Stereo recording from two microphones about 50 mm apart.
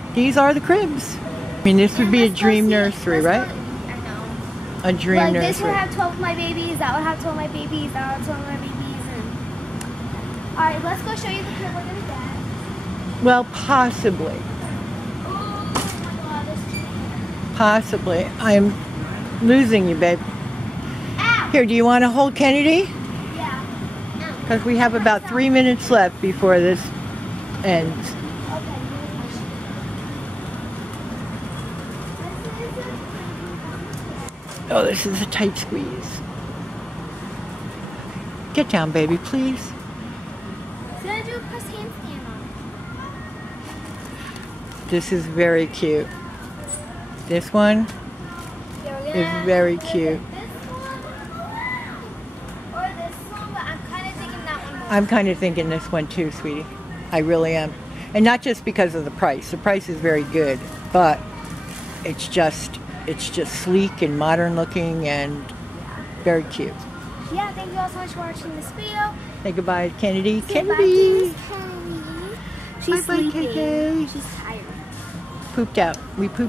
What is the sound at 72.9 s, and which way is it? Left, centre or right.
A woman's voice, right.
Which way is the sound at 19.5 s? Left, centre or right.
Centre.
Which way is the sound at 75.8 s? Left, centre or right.
Centre.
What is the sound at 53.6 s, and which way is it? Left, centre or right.
Vehicle, left.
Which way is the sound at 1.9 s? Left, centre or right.
Centre.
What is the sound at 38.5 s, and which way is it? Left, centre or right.
Speech, centre.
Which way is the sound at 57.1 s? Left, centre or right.
Centre.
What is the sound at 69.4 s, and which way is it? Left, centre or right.
Speech, left.